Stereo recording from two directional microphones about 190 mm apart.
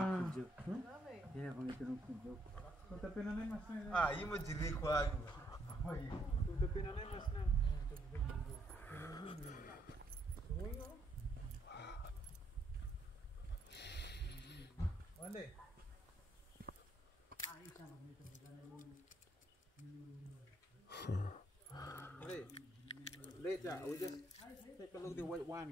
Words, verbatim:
Tutupin na na yung mas na yun. Ah, yun mo jiri ko agad. Tutupin na na yung mas na. Sumoy nga. Mande? Ah, isa na nito. Hey, later, we just take a look at the white wine.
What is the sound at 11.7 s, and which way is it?
Keys jangling, 65° left (ahead or behind).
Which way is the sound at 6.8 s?
30° left (ahead or behind).